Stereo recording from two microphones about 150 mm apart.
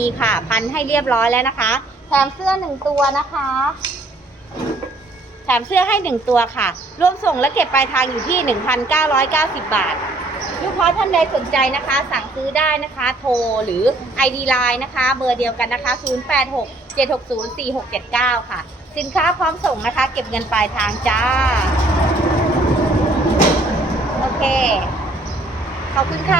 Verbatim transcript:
นี่ค่ะพันให้เรียบร้อยแล้วนะคะแถมเสื้อหนึ่งตัวนะคะแถมเสื้อให้หนึ่งตัวค่ะรวมส่งและเก็บปลายทางอยู่ที่ หนึ่งพันเก้าร้อยเก้าสิบ บาทลูกค้าท่านใดสนใจนะคะสั่งซื้อได้นะคะโทรหรือ ไอ ดี ไลน์ นะคะเบอร์เดียวกันนะคะศูนย์ แปด หก เจ็ด หก ศูนย์ สี่ หก เจ็ด เก้าค่ะสินค้าพร้อมส่งนะคะเก็บเงินปลายทางจ้าโอเคขอบคุณค่ะ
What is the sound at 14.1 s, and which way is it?
A woman's voice, 10° left (ahead or behind).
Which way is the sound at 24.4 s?
5° left (ahead or behind).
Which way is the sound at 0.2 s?
15° left (ahead or behind).